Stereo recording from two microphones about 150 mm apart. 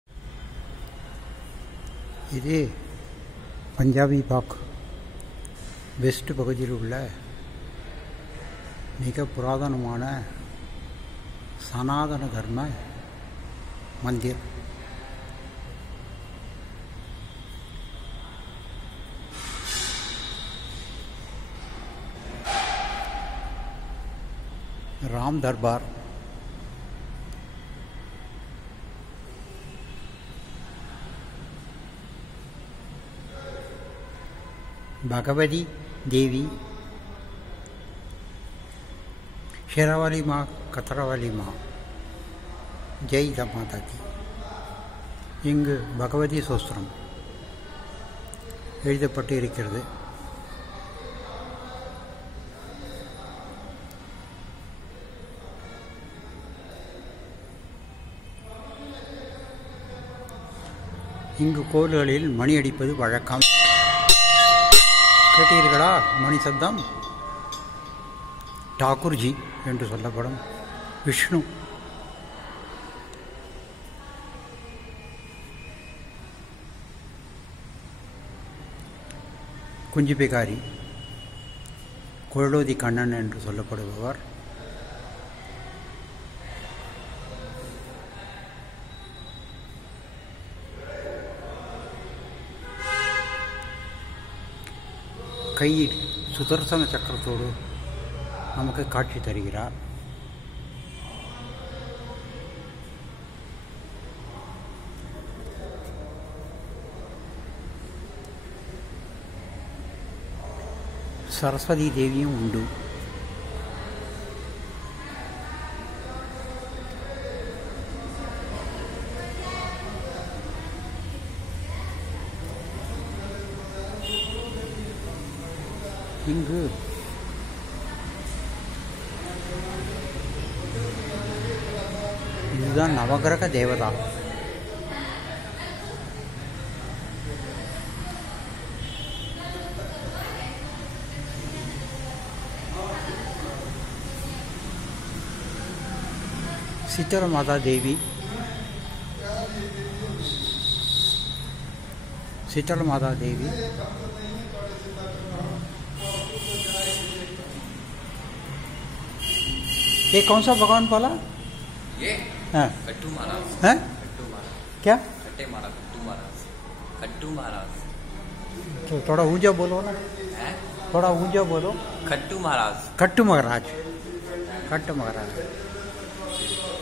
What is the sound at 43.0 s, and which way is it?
A man's voice, centre (ahead or behind).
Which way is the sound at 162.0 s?
5° left (ahead or behind).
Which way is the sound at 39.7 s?
Centre (ahead or behind).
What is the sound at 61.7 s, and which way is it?
A man's voice, 5° right (ahead or behind).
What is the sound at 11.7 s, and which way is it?
A man's voice, 10° left (ahead or behind).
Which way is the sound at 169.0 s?
5° left (ahead or behind).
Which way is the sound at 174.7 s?
10° left (ahead or behind).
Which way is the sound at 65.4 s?
Centre (ahead or behind).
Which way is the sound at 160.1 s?
Centre (ahead or behind).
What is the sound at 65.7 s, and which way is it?
Speech, 15° left (ahead or behind).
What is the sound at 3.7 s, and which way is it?
A man's voice, 20° right (ahead or behind).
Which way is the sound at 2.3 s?
Centre (ahead or behind).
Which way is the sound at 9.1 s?
5° left (ahead or behind).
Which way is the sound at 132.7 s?
Centre (ahead or behind).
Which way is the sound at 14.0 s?
Centre (ahead or behind).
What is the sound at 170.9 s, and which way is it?
A man's voice, 5° left (ahead or behind).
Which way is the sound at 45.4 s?
5° right (ahead or behind).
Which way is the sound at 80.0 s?
Centre (ahead or behind).